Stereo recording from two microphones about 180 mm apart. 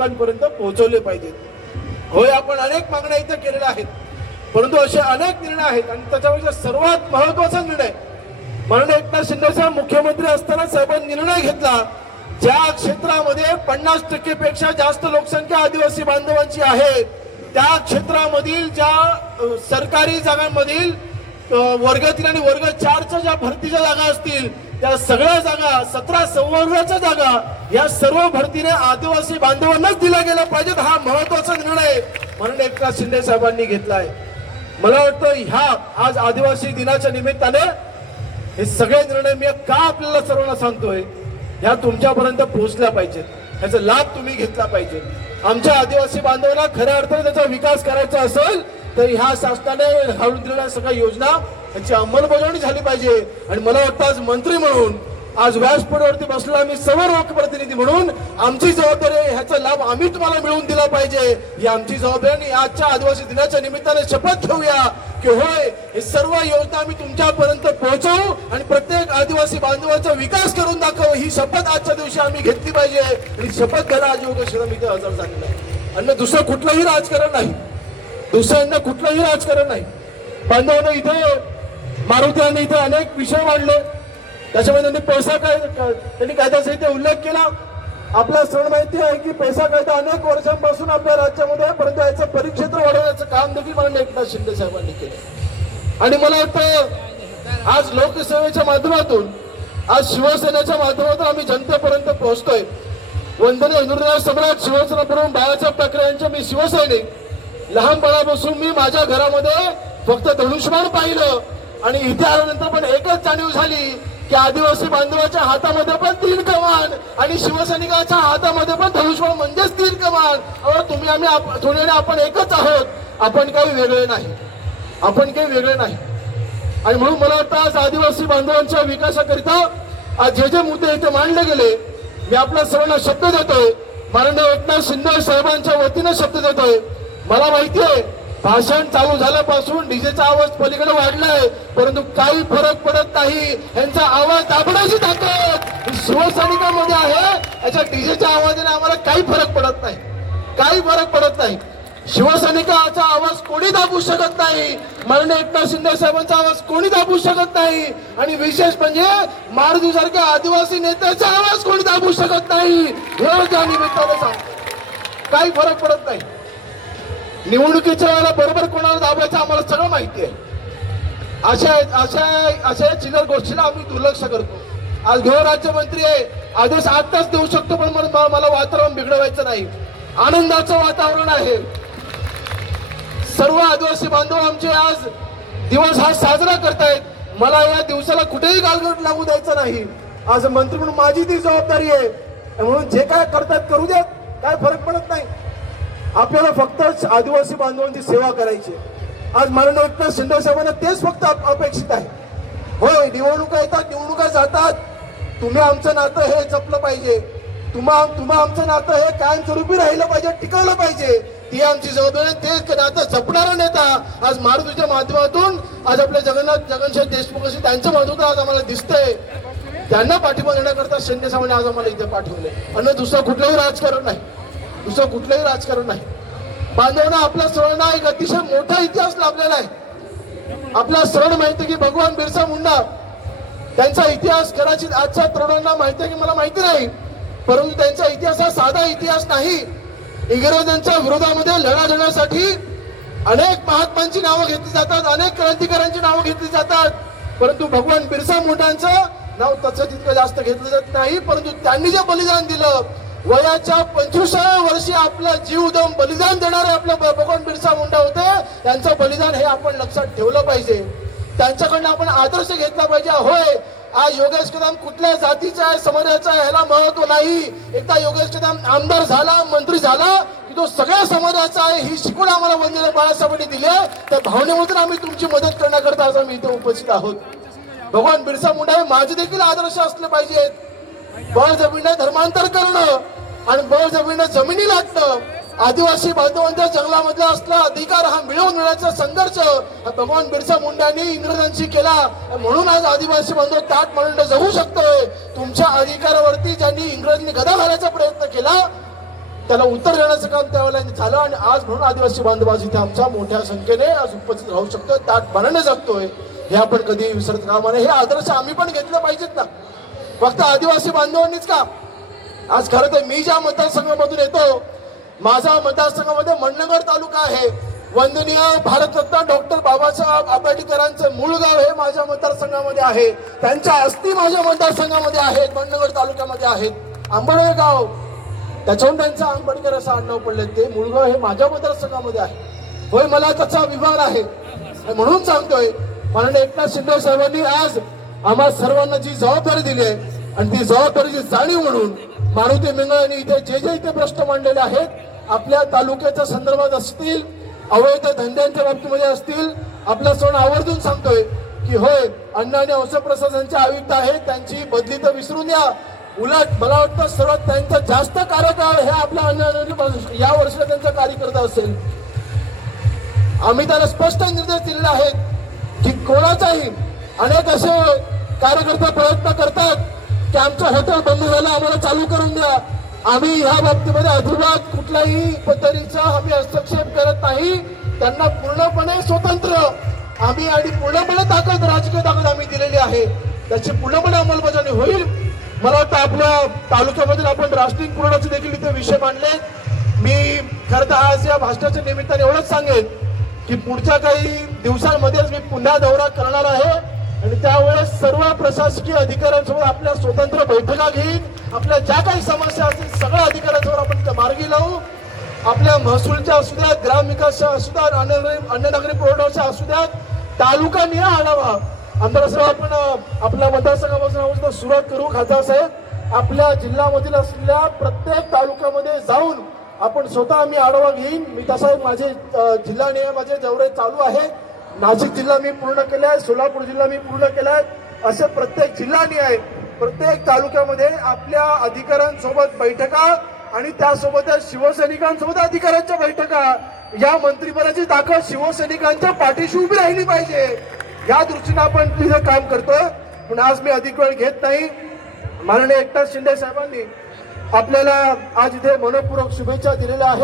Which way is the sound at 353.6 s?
25° left (ahead or behind).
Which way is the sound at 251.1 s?
20° left (ahead or behind).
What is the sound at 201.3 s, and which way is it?
Speech, 20° left (ahead or behind).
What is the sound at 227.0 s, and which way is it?
A man's voice, 25° left (ahead or behind).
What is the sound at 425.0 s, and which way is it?
A man's voice, 20° left (ahead or behind).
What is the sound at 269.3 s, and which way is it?
A man's voice, 25° left (ahead or behind).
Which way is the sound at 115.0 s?
25° left (ahead or behind).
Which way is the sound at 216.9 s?
20° left (ahead or behind).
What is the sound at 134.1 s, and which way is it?
A man's voice, 25° left (ahead or behind).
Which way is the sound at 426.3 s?
25° right (ahead or behind).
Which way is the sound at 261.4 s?
25° left (ahead or behind).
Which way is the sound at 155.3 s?
30° left (ahead or behind).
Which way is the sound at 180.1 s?
25° right (ahead or behind).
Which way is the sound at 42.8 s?
35° right (ahead or behind).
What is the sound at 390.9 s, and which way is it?
A man's voice, 35° left (ahead or behind).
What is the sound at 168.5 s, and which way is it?
A man's voice, 20° left (ahead or behind).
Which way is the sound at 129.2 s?
30° right (ahead or behind).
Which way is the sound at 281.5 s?
25° left (ahead or behind).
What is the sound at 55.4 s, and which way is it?
A man's voice, 20° left (ahead or behind).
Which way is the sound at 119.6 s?
25° left (ahead or behind).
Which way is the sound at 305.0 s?
30° right (ahead or behind).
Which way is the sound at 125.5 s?
25° left (ahead or behind).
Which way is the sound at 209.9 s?
20° left (ahead or behind).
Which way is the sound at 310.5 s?
25° left (ahead or behind).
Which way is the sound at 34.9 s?
25° left (ahead or behind).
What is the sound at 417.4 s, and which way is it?
A man's voice, 25° right (ahead or behind).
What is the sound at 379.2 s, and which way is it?
Music, 25° left (ahead or behind).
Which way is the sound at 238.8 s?
25° left (ahead or behind).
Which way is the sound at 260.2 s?
35° right (ahead or behind).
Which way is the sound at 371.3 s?
30° left (ahead or behind).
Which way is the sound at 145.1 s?
25° left (ahead or behind).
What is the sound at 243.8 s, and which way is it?
A man's voice, 20° left (ahead or behind).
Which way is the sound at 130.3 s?
25° left (ahead or behind).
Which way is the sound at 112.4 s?
25° left (ahead or behind).